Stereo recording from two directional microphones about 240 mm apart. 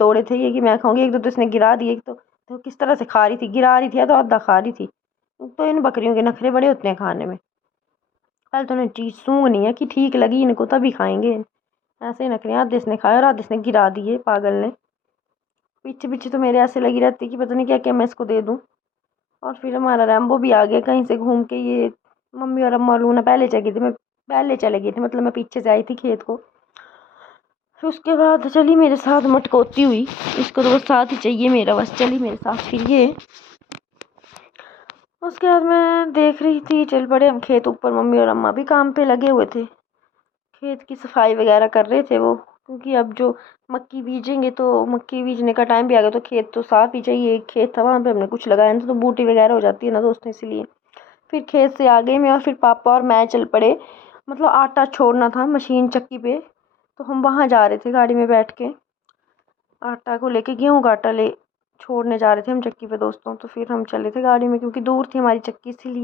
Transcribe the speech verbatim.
तोड़े थे ये कि मैं खाऊंगी, एक दो तो इसने गिरा दिए, तो, तो किस तरह से खा रही थी, गिरा रही थी तो आधा खा रही थी। तो इन बकरियों के नखरे बड़े होते हैं खाने में। पहले तो उन्हें चीज़ सूंघनी है कि ठीक लगी इनको तभी खाएंगे, ऐसे ही नखरे। आधे इसने खाया और आधे इसने गिरा दिए पागल ने। पीछे पीछे तो मेरे ऐसे लगी रहती कि पता नहीं क्या क्या मैं इसको दे दूँ। और फिर हमारा रैम्बो भी आ गया कहीं से घूम के। ये मम्मी और अम्मा और लूना पहले चले गए थे, मैं पहले चले गई थी, मतलब मैं पीछे से आई थी खेत को। फिर उसके बाद चली मेरे साथ मटकोती हुई, इसको तो बस साथ ही चाहिए मेरा, बस चली मेरे साथ। फिर ये उसके बाद मैं देख रही थी, चल पड़े हम खेत। ऊपर मम्मी और अम्मा भी काम पे लगे हुए थे, खेत की सफाई वगैरह कर रहे थे वो, क्योंकि अब जो मक्की बीजेंगे तो मक्की बीजने का टाइम भी आ गया, तो खेत तो साफ ही चाहिए। एक खेत था वहाँ पे हमने कुछ लगाया था तो बूटी वगैरह हो जाती है ना दोस्तों, इसलिए फिर खेत से आ गई मैं। और फिर पापा और मैं चल पड़े, मतलब आटा छोड़ना था मशीन चक्की पे, तो हम वहाँ जा रहे थे गाड़ी में बैठ के, आटा को लेके, गेहूँ का आटा ले छोड़ने जा रहे थे हम चक्की पे दोस्तों। तो फिर हम चले थे गाड़ी में क्योंकि दूर थी हमारी चक्की, इसीलिए।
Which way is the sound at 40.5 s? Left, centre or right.
Centre.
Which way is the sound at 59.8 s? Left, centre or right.
Centre.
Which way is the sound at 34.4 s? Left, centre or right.
Centre.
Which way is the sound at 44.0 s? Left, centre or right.
Centre.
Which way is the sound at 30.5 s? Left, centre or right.
Centre.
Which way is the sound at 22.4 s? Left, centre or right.
Centre.